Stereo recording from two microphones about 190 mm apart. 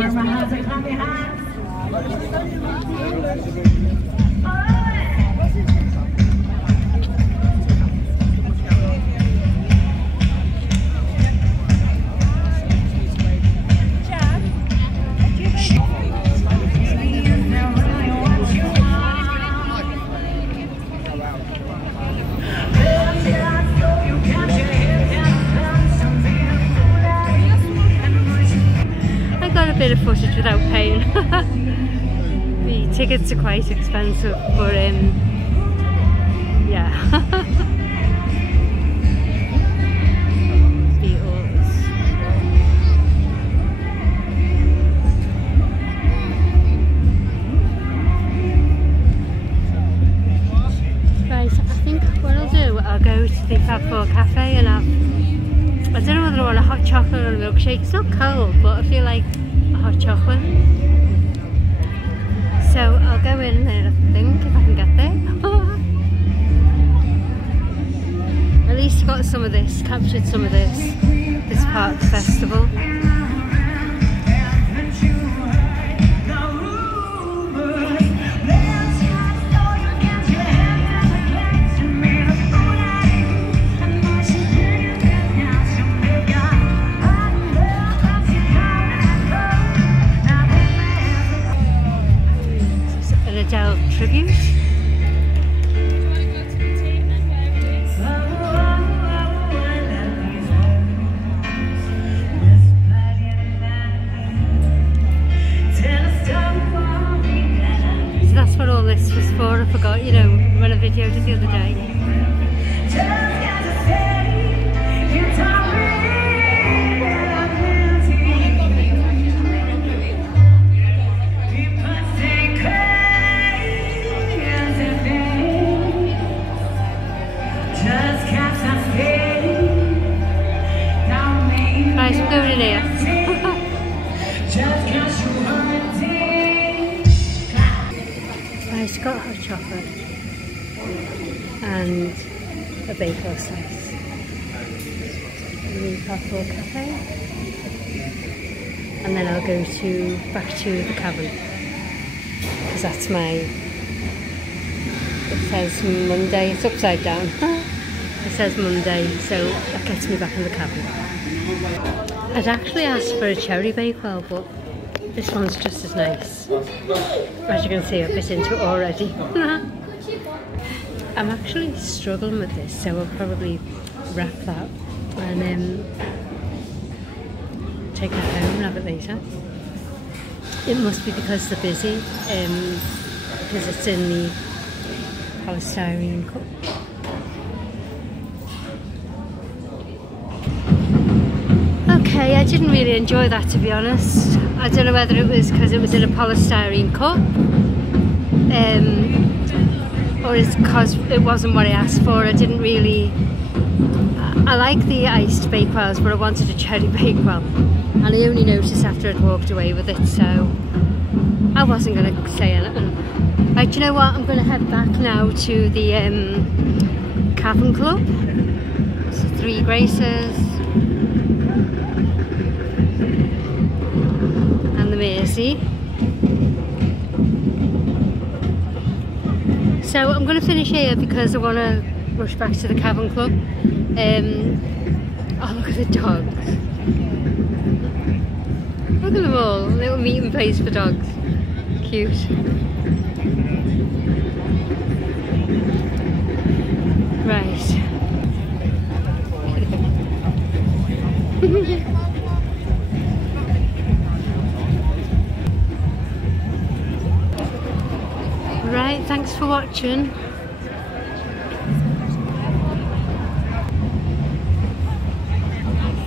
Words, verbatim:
My hands are coming, hands. Bit of footage without paying. The tickets are quite expensive, but um, yeah. Beatles. Right, I think what I'll do, I'll go to the Fab Four Cafe and have, I don't know whether I want a hot chocolate or a milkshake. It's not cold, but I feel like hot chocolate. So I'll go in there, I think, if I can get there. At least got some of this, captured some of this, this part of the festival. Tribute. So that's what all this was for. I forgot, you know, when I videoed it the other day. I've got hot chocolate and a bagel slice. The Fab Four Cafe, and then I'll go to back to the cabin because that's my. It says Monday. It's upside down. It says Monday, so that gets me back in the cabin. I'd actually asked for a cherry bakewell, but this one's just as nice. As you can see, I've bit into it already. I'm actually struggling with this, so I'll probably wrap that and um, take it home and have it later. It must be because they're busy, um, because it's in the polystyrene cup. Okay, I didn't really enjoy that, to be honest. I don't know whether it was because it was in a polystyrene cup, um, or it's because it wasn't what I asked for. I didn't really... I like the iced bakewells, but I wanted a cherry bakewell, and I only noticed after I'd walked away with it, so I wasn't going to say anything. Right, do you know what? I'm going to head back now to the um, Cabin Club. So Three Graces. Mersey. So I'm going to finish here because I want to rush back to the Cabin Club. Um, oh, look at the dogs. Look at them all. Little meeting place for dogs. Cute. Right. Right, thanks for watching.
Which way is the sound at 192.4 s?
10° right (ahead or behind).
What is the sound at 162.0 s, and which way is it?
Speech, 5° right (ahead or behind).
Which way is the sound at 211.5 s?
10° right (ahead or behind).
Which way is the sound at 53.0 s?
5° right (ahead or behind).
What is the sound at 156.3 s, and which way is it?
Speech, 5° right (ahead or behind).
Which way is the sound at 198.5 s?
15° right (ahead or behind).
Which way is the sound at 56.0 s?
10° right (ahead or behind).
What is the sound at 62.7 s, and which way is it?
Speech, 15° right (ahead or behind).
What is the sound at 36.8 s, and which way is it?
A woman's voice, 15° right (ahead or behind).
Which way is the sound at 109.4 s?
5° right (ahead or behind).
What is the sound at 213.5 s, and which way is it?
A woman's voice, 10° right (ahead or behind).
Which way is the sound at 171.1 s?
Centre (ahead or behind).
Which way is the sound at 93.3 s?
5° right (ahead or behind).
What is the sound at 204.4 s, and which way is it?
A woman's voice, 15° right (ahead or behind).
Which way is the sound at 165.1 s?
5° right (ahead or behind).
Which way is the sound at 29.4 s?
5° right (ahead or behind).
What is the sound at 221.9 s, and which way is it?
Music, 65° left (ahead or behind).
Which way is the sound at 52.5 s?
20° right (ahead or behind).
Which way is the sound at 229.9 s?
5° left (ahead or behind).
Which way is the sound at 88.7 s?
5° right (ahead or behind).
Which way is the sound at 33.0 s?
10° right (ahead or behind).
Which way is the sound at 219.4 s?
Centre (ahead or behind).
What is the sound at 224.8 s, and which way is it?
Music, 5° right (ahead or behind).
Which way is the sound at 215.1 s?
Centre (ahead or behind).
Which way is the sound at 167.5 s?
5° right (ahead or behind).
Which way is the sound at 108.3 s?
5° right (ahead or behind).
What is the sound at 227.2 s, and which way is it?
Thunder, 40° right (ahead or behind).